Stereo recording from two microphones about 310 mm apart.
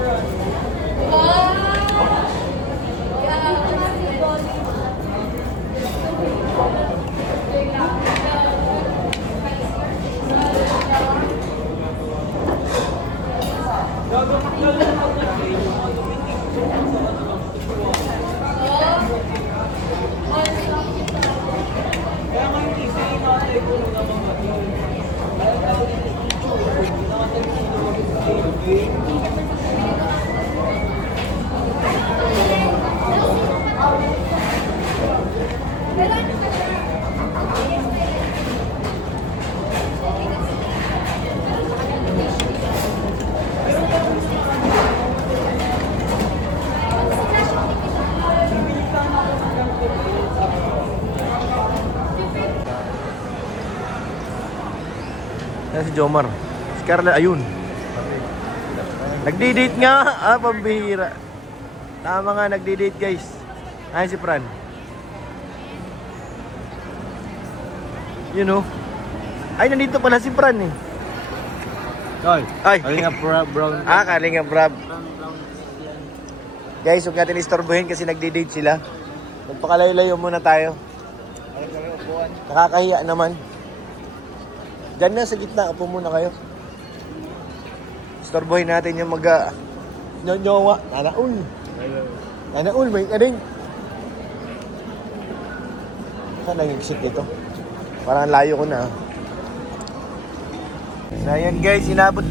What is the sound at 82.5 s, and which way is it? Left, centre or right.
A man's voice, centre.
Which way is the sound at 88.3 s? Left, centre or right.
Centre.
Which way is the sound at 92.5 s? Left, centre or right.
Centre.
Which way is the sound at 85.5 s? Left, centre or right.
Centre.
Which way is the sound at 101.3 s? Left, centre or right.
Centre.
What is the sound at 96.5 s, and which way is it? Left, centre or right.
A man's voice, centre.